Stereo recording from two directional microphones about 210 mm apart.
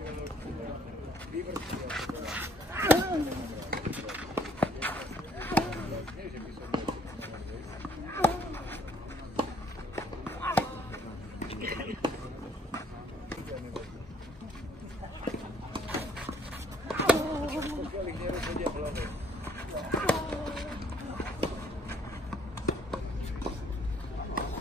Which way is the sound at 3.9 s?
5° right (ahead or behind).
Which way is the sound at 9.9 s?
10° left (ahead or behind).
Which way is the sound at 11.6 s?
45° right (ahead or behind).